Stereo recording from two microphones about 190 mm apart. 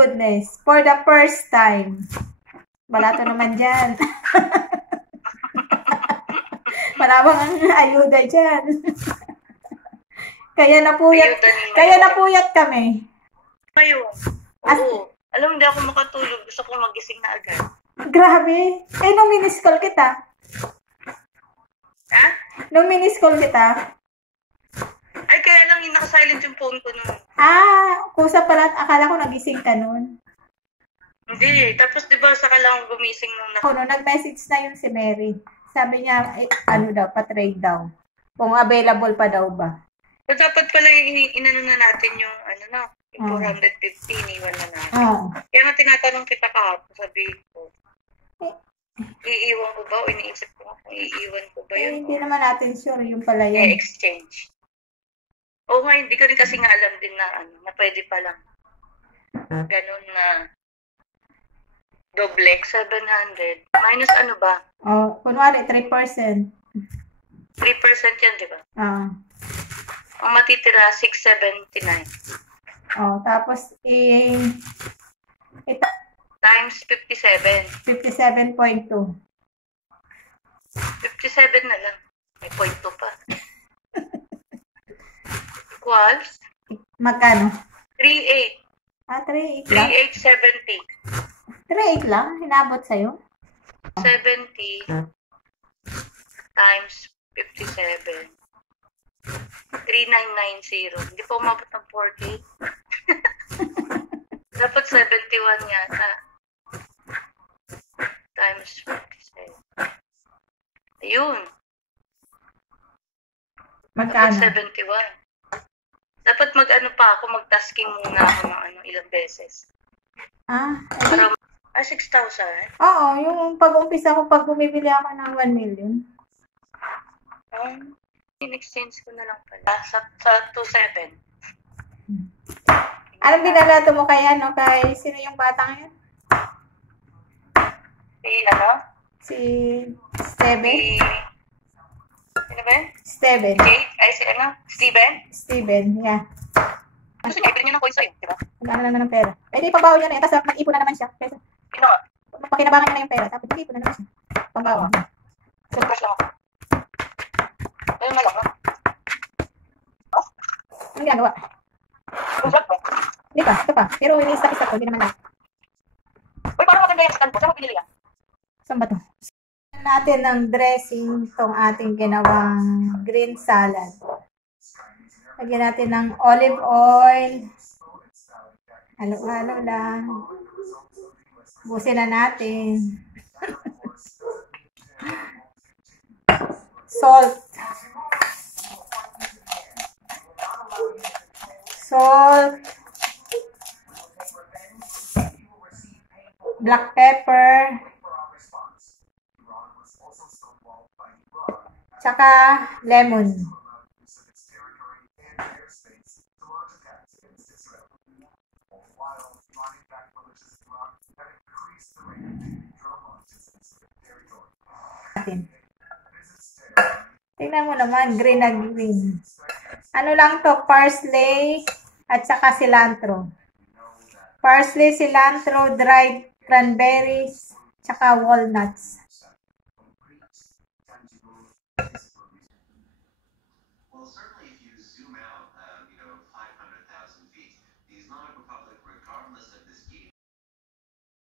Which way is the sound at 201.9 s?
15° right (ahead or behind).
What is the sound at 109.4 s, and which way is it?
Speech, 35° left (ahead or behind).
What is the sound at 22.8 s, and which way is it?
Speech, 10° right (ahead or behind).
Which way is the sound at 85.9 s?
30° left (ahead or behind).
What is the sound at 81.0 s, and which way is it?
A woman's voice, 30° left (ahead or behind).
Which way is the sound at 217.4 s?
5° right (ahead or behind).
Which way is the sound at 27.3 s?
10° right (ahead or behind).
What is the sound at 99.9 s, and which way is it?
A woman's voice, 30° left (ahead or behind).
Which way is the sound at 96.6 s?
30° left (ahead or behind).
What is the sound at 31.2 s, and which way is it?
Speech, 30° left (ahead or behind).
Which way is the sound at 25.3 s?
30° left (ahead or behind).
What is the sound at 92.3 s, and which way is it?
A woman's voice, 10° right (ahead or behind).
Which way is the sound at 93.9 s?
30° left (ahead or behind).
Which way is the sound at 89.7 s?
30° left (ahead or behind).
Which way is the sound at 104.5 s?
35° left (ahead or behind).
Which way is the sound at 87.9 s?
30° left (ahead or behind).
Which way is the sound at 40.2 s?
30° left (ahead or behind).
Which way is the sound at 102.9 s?
30° left (ahead or behind).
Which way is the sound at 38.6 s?
25° right (ahead or behind).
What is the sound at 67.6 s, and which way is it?
A woman's voice, 30° left (ahead or behind).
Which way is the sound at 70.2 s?
30° left (ahead or behind).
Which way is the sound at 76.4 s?
30° left (ahead or behind).